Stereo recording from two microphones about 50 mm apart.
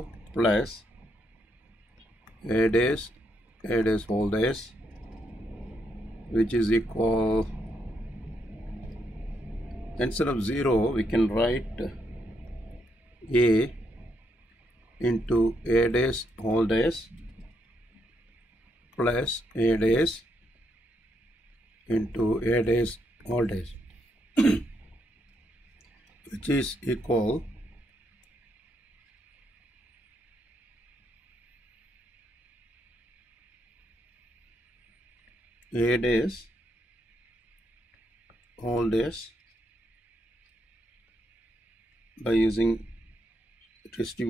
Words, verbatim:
plus a dash a dash whole dash, which is equal, instead of zero we can write a into a dash whole dash plus a dash into a dash whole dash, which is equal a dash whole dash by using distribution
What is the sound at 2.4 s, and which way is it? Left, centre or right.
Speech, left.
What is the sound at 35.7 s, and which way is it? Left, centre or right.
Speech, left.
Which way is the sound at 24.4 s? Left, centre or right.
Centre.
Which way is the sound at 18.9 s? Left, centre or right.
Left.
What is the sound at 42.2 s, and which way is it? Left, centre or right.
Speech, left.